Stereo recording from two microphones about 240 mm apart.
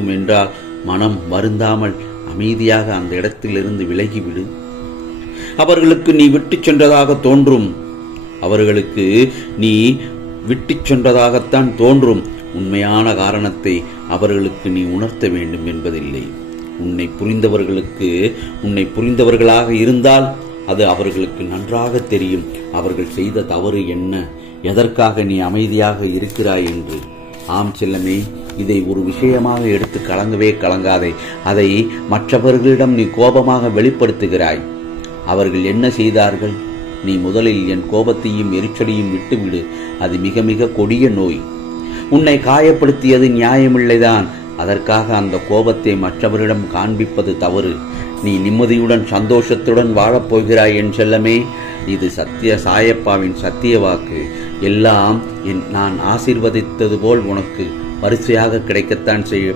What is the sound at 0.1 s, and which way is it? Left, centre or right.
A man's voice, left.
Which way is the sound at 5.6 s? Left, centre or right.
Left.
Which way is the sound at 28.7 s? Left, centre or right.
Left.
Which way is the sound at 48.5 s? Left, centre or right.
Left.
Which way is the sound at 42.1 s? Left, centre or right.
Left.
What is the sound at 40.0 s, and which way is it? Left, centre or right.
Speech, left.